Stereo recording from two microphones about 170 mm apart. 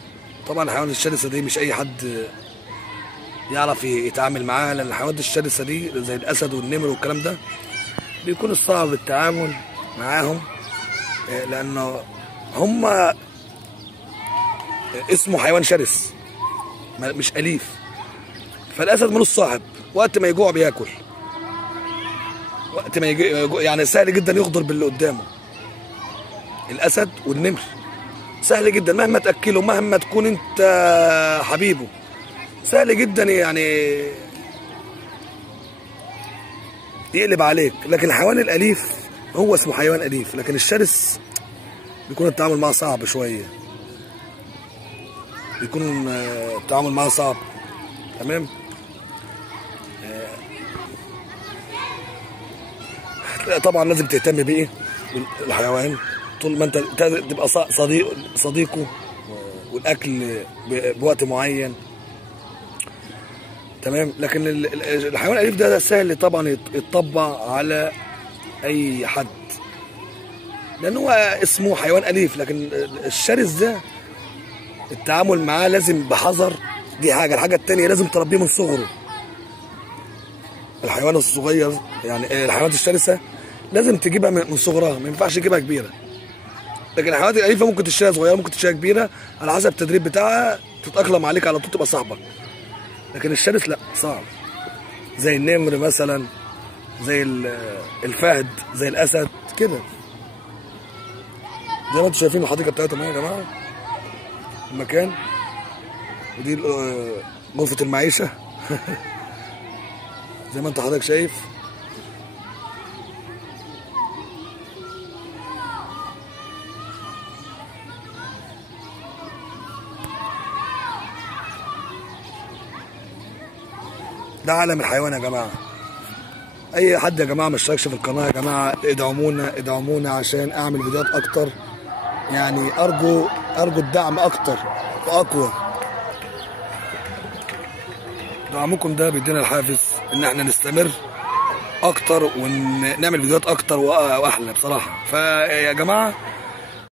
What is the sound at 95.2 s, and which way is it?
A man's voice, 10° left (ahead or behind).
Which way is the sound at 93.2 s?
10° left (ahead or behind).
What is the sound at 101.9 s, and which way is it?
Speech, 35° left (ahead or behind).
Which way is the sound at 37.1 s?
15° left (ahead or behind).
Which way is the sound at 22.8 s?
5° left (ahead or behind).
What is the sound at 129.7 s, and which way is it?
Speech, 25° left (ahead or behind).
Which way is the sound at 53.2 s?
10° left (ahead or behind).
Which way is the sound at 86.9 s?
Centre (ahead or behind).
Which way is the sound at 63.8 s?
10° left (ahead or behind).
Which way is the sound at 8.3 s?
10° left (ahead or behind).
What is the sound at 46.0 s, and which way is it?
Speech, 20° left (ahead or behind).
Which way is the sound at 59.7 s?
15° left (ahead or behind).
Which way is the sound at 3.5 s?
5° left (ahead or behind).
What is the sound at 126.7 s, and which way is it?
Speech, 20° left (ahead or behind).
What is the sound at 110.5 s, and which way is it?
Speech, 20° left (ahead or behind).